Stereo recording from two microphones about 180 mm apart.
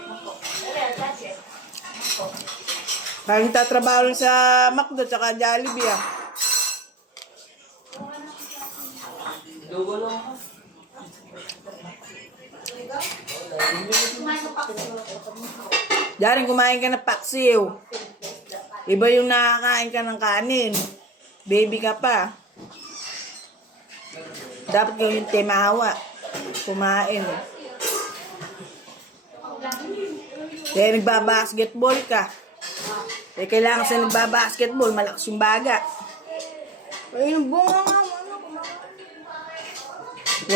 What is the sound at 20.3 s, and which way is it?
Speech, 15° left (ahead or behind).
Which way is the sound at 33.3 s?
15° left (ahead or behind).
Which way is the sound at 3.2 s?
15° left (ahead or behind).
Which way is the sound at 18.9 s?
15° left (ahead or behind).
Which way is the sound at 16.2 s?
15° left (ahead or behind).